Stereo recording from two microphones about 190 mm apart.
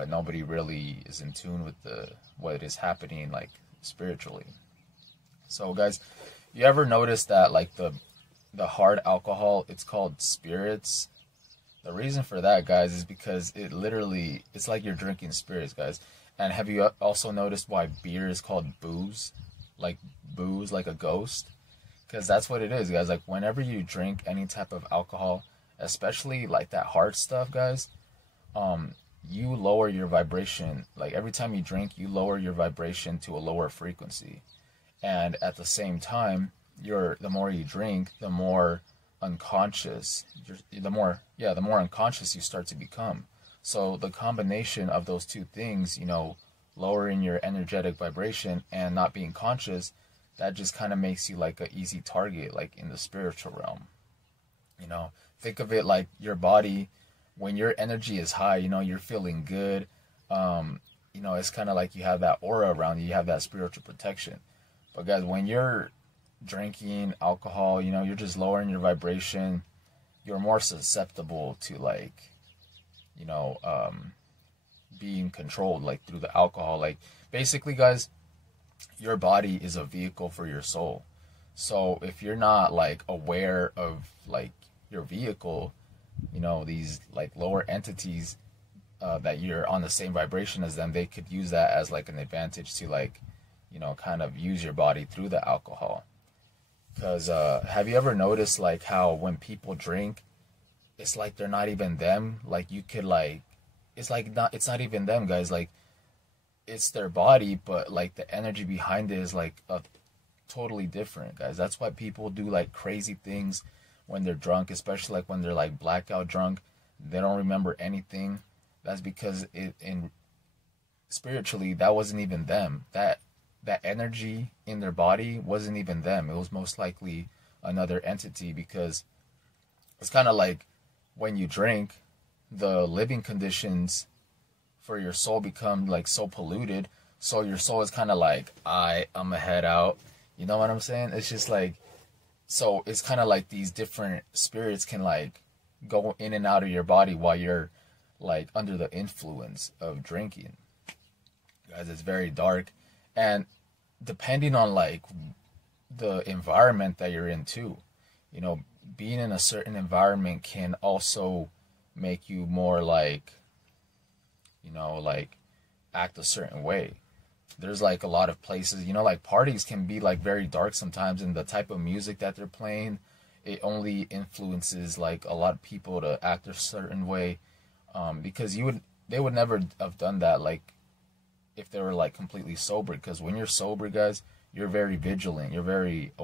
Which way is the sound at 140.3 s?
Centre (ahead or behind).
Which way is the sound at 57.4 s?
Centre (ahead or behind).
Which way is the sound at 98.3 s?
Centre (ahead or behind).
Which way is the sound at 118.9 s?
Centre (ahead or behind).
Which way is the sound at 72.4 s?
15° right (ahead or behind).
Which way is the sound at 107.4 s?
Centre (ahead or behind).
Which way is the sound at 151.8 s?
Centre (ahead or behind).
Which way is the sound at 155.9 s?
Centre (ahead or behind).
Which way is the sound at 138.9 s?
Centre (ahead or behind).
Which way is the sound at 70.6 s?
Centre (ahead or behind).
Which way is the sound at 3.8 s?
Centre (ahead or behind).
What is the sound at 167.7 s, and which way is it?
Speech, centre (ahead or behind).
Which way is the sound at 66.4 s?
Centre (ahead or behind).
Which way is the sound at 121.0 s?
Centre (ahead or behind).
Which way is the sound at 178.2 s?
Centre (ahead or behind).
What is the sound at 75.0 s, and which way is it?
Speech, centre (ahead or behind).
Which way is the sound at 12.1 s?
Centre (ahead or behind).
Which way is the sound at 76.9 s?
Centre (ahead or behind).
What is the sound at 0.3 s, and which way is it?
Speech, centre (ahead or behind).